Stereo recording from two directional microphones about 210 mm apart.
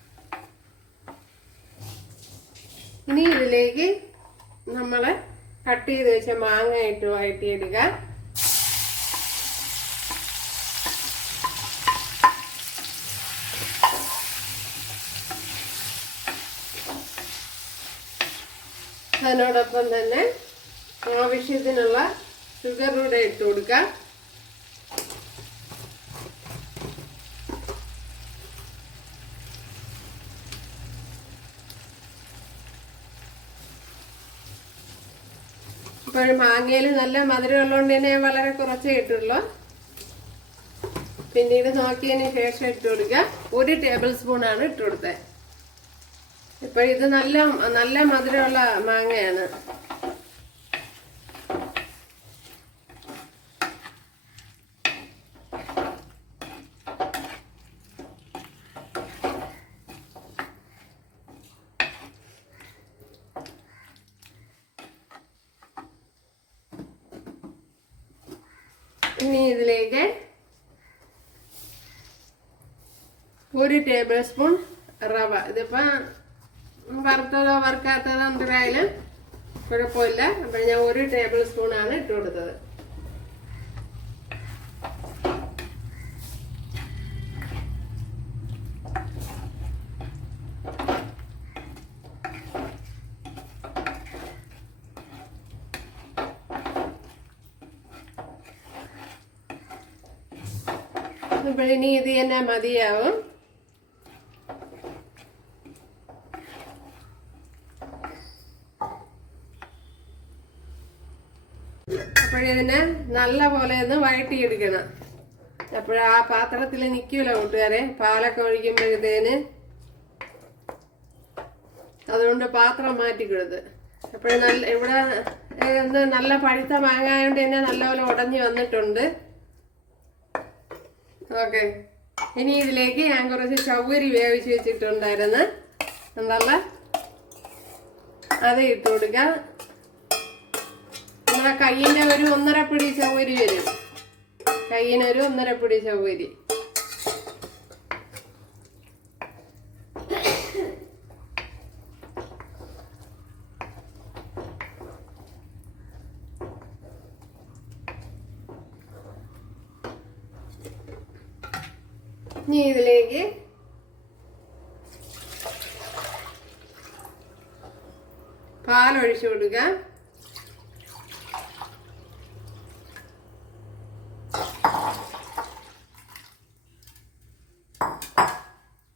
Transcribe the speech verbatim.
ഇനി ഇതിലേക്ക് നമ്മൾ കട്ട് ചെയ്ത് വെച്ച മാങ്ങ ഇട്ട് വഴറ്റിയിടുക. അതിനോടൊപ്പം തന്നെ ആവശ്യത്തിനുള്ള ഷുഗർ കൂടെ ഇട്ട് കൊടുക്കാം. അപ്പോൾ മാങ്ങയിൽ നല്ല മധുരം ഉള്ളതുകൊണ്ട് തന്നെ വളരെ കുറച്ചേ ഇട്ടുള്ളൂ. പിന്നീട് നോക്കിയതിന് ശേഷം ഇട്ട് കൊടുക്കുക. ഒരു ടേബിൾ സ്പൂണാണ് ഇട്ട് കൊടുത്തത്. ഇപ്പോൾ ഇത് നല്ല നല്ല മധുരമുള്ള മാങ്ങയാണ്. ഇനി ഇതിലേക്ക് ഒരു ടേബിൾ സ്പൂൺ റവ, ഇതിപ്പോൾ വറുത്തതോ വറുക്കാത്തതോ എന്തായാലും കുഴപ്പമില്ല. അപ്പോൾ ഞാൻ ഒരു ടേബിൾ സ്പൂണാണ് ഇട്ട് കൊടുത്തത്. അപ്പോൾ ഇനി ഇത് തന്നെ മതിയാവും. അപ്പോഴിതിനെ നല്ല പോലെ ഒന്ന് വഴറ്റിയെടുക്കണം. അപ്പോൾ ആ പാത്രത്തിൽ നിൽക്കൂല കൂട്ടുകാരെ, പാലൊക്കെ ഒഴിക്കുമ്പോഴത്തേന്. അതുകൊണ്ട് പാത്രം മാറ്റിക്കൊടുത്ത്. അപ്പോൾ നല്ല ഇവിടെ ഒന്ന് നല്ല പഴുത്ത മാങ്ങായോണ്ട് തന്നെ നല്ലപോലെ ഉടഞ്ഞു വന്നിട്ടുണ്ട്. ഓക്കെ, ഇനി ഇതിലേക്ക് ഞാൻ കുറച്ച് ചവ്വരി വേവിച്ച് വെച്ചിട്ടുണ്ടായിരുന്നു, എന്തല്ല അത് ഇട്ട് കൊടുക്കാം. നമ്മളെ കയ്യിൻ്റെ ഒരു ഒന്നര പിടി ചവ്വരി വരും, കയ്യിനൊരു ഒന്നര പിടി ചവ്വരി. ഇനി ഇതിലേക്ക് പാലൊഴിച്ചു കൊടുക്കുക.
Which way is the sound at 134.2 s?
45° right (ahead or behind).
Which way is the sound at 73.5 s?
40° right (ahead or behind).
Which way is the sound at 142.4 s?
40° right (ahead or behind).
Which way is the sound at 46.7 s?
45° right (ahead or behind).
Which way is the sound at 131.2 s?
50° right (ahead or behind).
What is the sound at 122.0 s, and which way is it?
Speech, 40° right (ahead or behind).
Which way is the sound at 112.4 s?
45° right (ahead or behind).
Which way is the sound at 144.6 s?
35° right (ahead or behind).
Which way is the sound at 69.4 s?
50° right (ahead or behind).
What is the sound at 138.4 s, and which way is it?
Speech, 40° right (ahead or behind).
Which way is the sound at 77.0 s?
50° right (ahead or behind).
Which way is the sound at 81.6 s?
40° right (ahead or behind).